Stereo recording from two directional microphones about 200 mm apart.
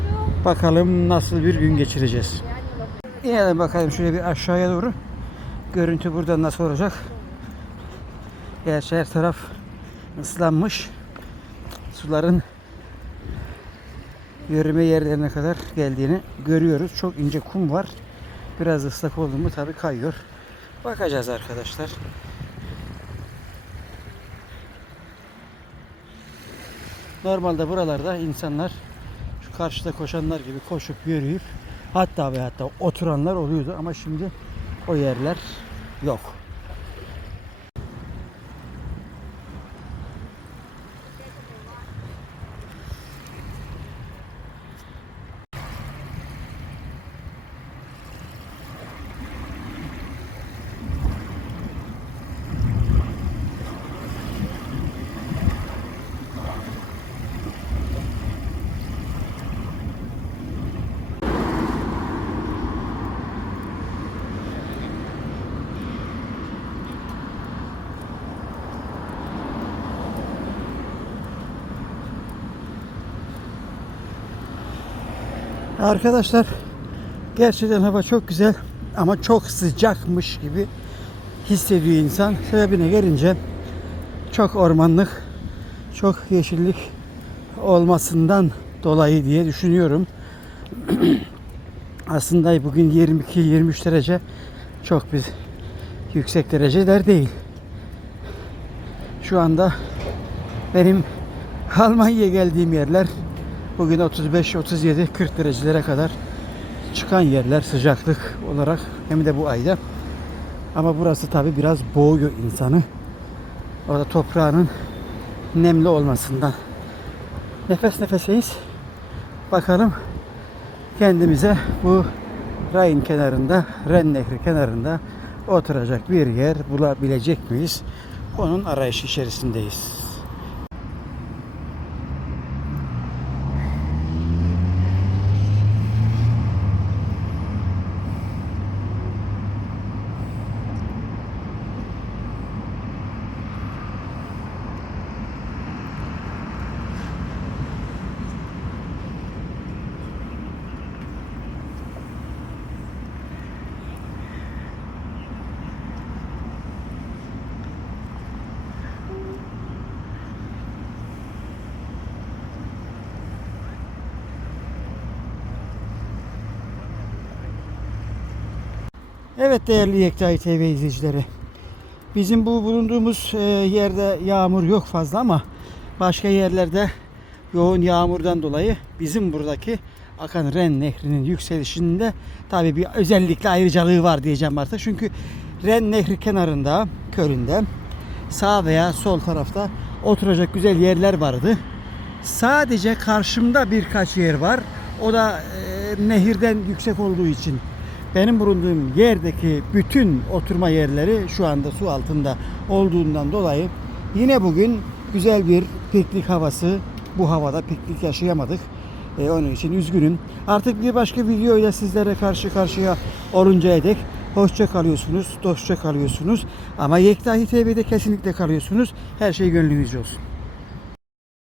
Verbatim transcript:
Bakalım nasıl bir gün geçireceğiz. İnelim bakalım şöyle bir aşağıya doğru. Görüntü burada nasıl olacak? Gerçi her taraf ıslanmış. Suların yürüme yerlerine kadar geldiğini görüyoruz. Çok ince kum var. Biraz ıslak oldu mu tabii kayıyor. Bakacağız arkadaşlar. Normalde buralarda insanlar şu karşıda koşanlar gibi koşup yürüyüp hatta ve hatta oturanlar oluyordu ama şimdi o yerler yok. Arkadaşlar gerçekten hava çok güzel ama çok sıcakmış gibi hissediyor insan. Sebebine gelince çok ormanlık, çok yeşillik olmasından dolayı diye düşünüyorum. Aslında bugün yirmi iki yirmi üç derece çok bir yüksek dereceler değil. Şu anda benim Almanya'ya geldiğim yerler bugün otuz beş otuz yedi kırk derecelere kadar çıkan yerler sıcaklık olarak, hem de bu ayda. Ama burası tabi biraz boğuyor insanı. Orada toprağının nemli olmasından. Nefes nefeseyiz. Bakalım kendimize bu Rhein kenarında, Ren Nehri kenarında oturacak bir yer bulabilecek miyiz? Onun arayışı içerisindeyiz. Evet değerli Yekta T V izleyicileri, bizim bu bulunduğumuz yerde yağmur yok fazla ama başka yerlerde yoğun yağmurdan dolayı bizim buradaki akan Ren Nehri'nin yükselişinde tabii bir özellikle ayrıcalığı var diyeceğim artık. Çünkü Ren Nehri kenarında, Köln'de sağ veya sol tarafta oturacak güzel yerler vardı. Sadece karşımda birkaç yer var. O da e, nehirden yüksek olduğu için benim bulunduğum yerdeki bütün oturma yerleri şu anda su altında olduğundan dolayı yine bugün güzel bir piknik havası, bu havada piknik yaşayamadık. Ee, onun için üzgünüm. Artık bir başka videoyla sizlere karşı karşıya oluncaya dek hoşça kalıyorsunuz, dostça kalıyorsunuz. Ama Yekta T V'de kesinlikle kalıyorsunuz. Her şey gönlünüzce olsun.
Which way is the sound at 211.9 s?
10° right (ahead or behind).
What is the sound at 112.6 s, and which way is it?
Speech, 25° right (ahead or behind).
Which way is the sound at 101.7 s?
15° right (ahead or behind).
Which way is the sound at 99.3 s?
5° right (ahead or behind).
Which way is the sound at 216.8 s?
Centre (ahead or behind).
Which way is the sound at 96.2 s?
15° right (ahead or behind).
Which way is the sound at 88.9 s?
Centre (ahead or behind).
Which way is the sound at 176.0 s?
10° right (ahead or behind).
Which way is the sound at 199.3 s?
5° left (ahead or behind).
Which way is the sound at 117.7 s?
25° right (ahead or behind).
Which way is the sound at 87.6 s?
30° right (ahead or behind).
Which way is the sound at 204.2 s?
20° right (ahead or behind).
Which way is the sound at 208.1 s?
45° right (ahead or behind).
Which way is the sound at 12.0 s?
5° left (ahead or behind).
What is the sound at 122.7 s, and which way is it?
Speech, 30° right (ahead or behind).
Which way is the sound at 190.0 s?
10° left (ahead or behind).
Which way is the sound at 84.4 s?
Centre (ahead or behind).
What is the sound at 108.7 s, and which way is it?
A man's voice, 25° right (ahead or behind).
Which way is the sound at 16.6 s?
20° right (ahead or behind).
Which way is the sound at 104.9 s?
15° right (ahead or behind).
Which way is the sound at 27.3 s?
5° left (ahead or behind).